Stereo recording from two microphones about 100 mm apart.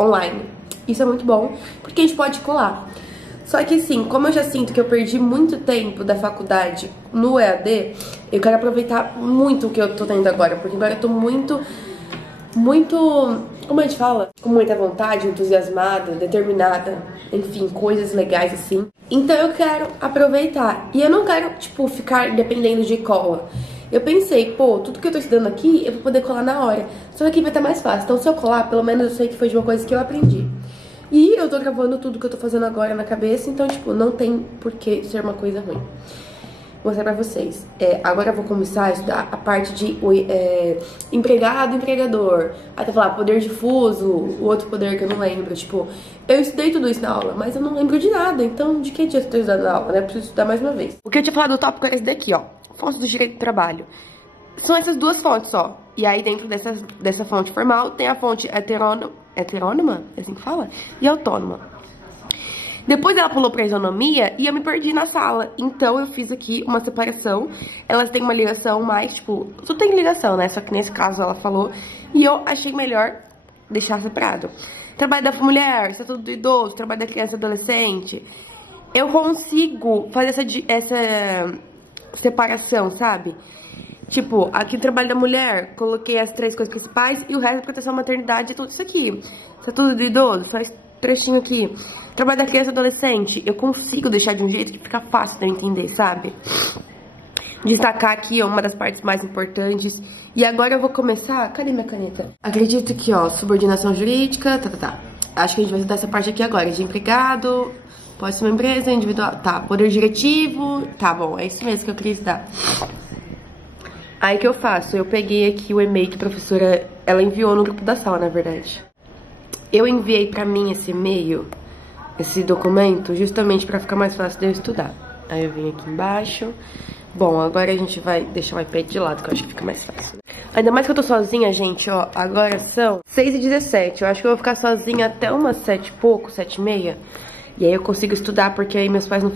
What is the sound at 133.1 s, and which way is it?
A woman's voice, 15° right (ahead or behind).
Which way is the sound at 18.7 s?
20° right (ahead or behind).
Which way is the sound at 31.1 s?
10° right (ahead or behind).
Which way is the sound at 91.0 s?
45° left (ahead or behind).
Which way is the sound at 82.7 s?
35° left (ahead or behind).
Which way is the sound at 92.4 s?
20° left (ahead or behind).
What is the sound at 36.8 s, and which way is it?
A woman's voice, centre (ahead or behind).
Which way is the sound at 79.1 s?
20° left (ahead or behind).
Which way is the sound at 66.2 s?
50° left (ahead or behind).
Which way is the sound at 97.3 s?
20° left (ahead or behind).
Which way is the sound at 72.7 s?
20° left (ahead or behind).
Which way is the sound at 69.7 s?
20° left (ahead or behind).